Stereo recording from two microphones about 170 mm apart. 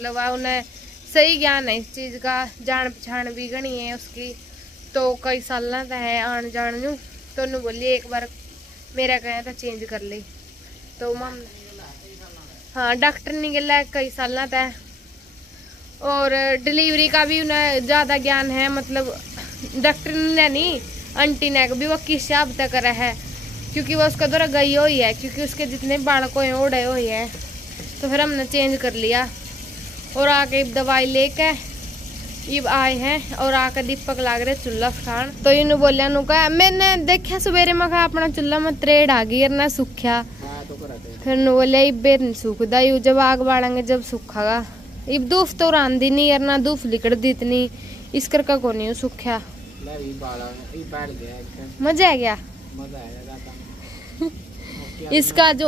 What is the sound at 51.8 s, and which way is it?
Speech, 15° right (ahead or behind).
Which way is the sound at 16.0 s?
15° right (ahead or behind).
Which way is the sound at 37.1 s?
20° right (ahead or behind).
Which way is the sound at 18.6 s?
15° right (ahead or behind).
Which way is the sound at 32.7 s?
15° right (ahead or behind).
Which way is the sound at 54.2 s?
25° right (ahead or behind).